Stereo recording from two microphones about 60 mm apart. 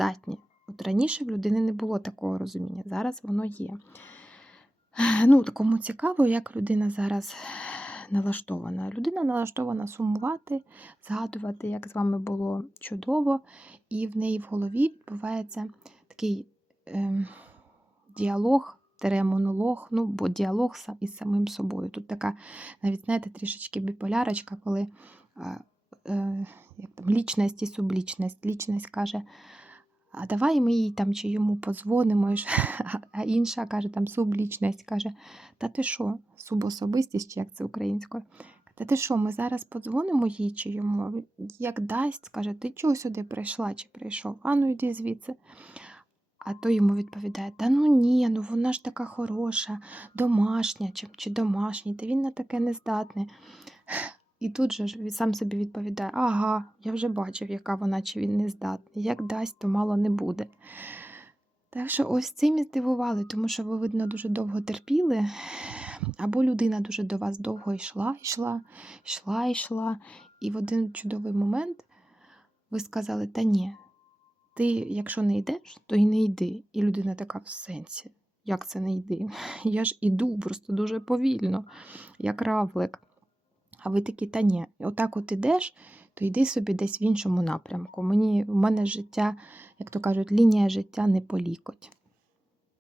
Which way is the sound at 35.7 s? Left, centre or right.
Right.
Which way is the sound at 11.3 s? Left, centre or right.
Left.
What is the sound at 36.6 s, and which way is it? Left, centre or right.
Speech, right.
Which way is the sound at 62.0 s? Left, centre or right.
Centre.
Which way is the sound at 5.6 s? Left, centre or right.
Right.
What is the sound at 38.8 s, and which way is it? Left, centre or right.
A woman's voice, right.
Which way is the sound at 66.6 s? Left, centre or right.
Centre.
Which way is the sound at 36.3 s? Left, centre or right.
Right.